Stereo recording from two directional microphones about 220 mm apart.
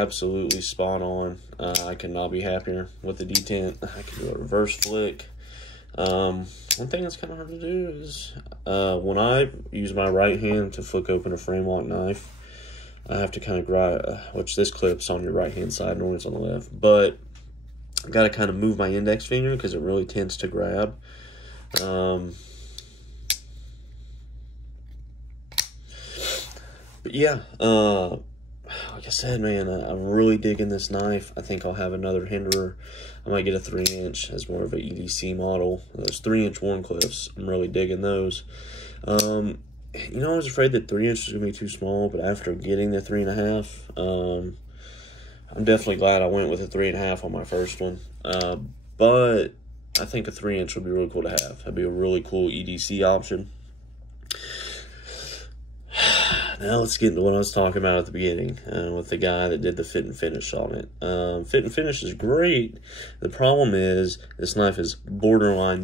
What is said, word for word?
Absolutely spot on. Uh, I could not be happier with the detent. I can do a reverse flick. Um, one thing that's kind of hard to do is uh, when I use my right hand to flick open a frame lock knife, I have to kind of grind, uh, which this clip's on your right hand side, normally it's on the left, but I got to kind of move my index finger because it really tends to grab. Um, but yeah, uh, like I said, man, I'm really digging this knife. I think I'll have another Hinderer. I might get a three inch as more of an E D C model. Those three inch Wharncliffes, I'm really digging those. Um, you know, I was afraid that three inch was going to be too small, but after getting the three and a half, um, I'm definitely glad I went with a three and a half on my first one. Uh, but I think a three inch would be really cool to have. That'd be a really cool E D C option. Now let's get into what I was talking about at the beginning uh, with the guy that did the fit and finish on it. Um, fit and finish is great. The problem is this knife is borderline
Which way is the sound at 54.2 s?
25° left (ahead or behind).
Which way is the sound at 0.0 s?
25° left (ahead or behind).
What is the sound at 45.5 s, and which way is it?
Speech, 25° left (ahead or behind).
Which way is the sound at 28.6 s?
20° left (ahead or behind).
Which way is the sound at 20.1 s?
25° left (ahead or behind).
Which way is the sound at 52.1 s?
30° left (ahead or behind).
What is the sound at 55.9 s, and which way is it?
Speech, 25° left (ahead or behind).